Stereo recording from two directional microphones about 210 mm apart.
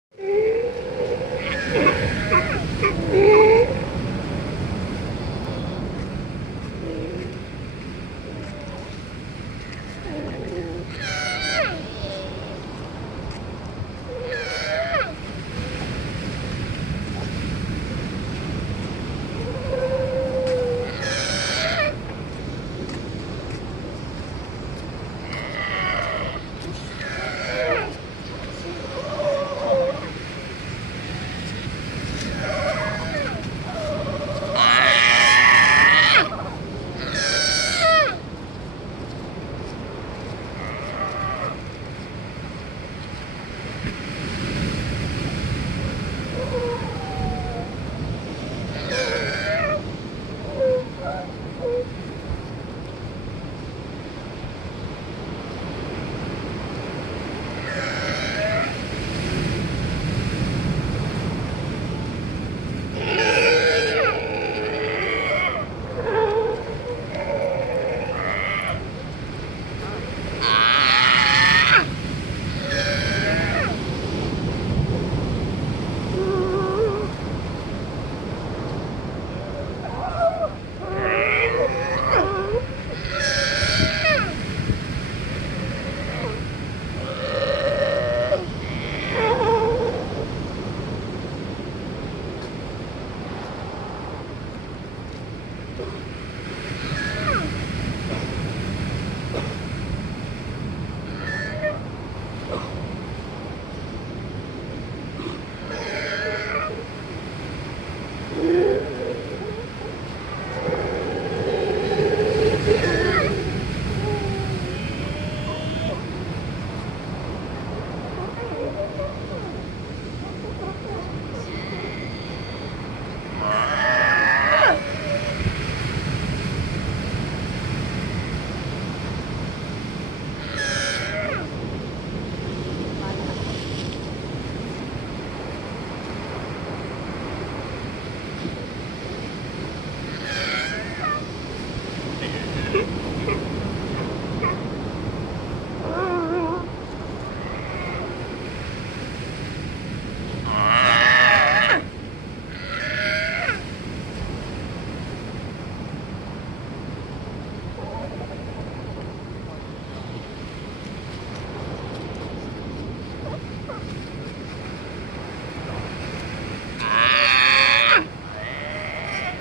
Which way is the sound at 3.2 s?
30° right (ahead or behind).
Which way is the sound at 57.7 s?
50° right (ahead or behind).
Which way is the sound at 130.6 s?
45° right (ahead or behind).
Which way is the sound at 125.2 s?
50° right (ahead or behind).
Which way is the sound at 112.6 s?
50° right (ahead or behind).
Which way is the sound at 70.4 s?
45° right (ahead or behind).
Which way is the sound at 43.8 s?
50° right (ahead or behind).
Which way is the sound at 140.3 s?
45° right (ahead or behind).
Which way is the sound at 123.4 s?
50° right (ahead or behind).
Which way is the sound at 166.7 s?
45° right (ahead or behind).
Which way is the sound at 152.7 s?
50° right (ahead or behind).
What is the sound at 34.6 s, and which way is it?
Sheep, 45° right (ahead or behind).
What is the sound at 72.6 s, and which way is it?
Train, 50° right (ahead or behind).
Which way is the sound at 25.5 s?
45° right (ahead or behind).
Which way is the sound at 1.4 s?
45° right (ahead or behind).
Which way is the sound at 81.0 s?
50° right (ahead or behind).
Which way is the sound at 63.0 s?
45° right (ahead or behind).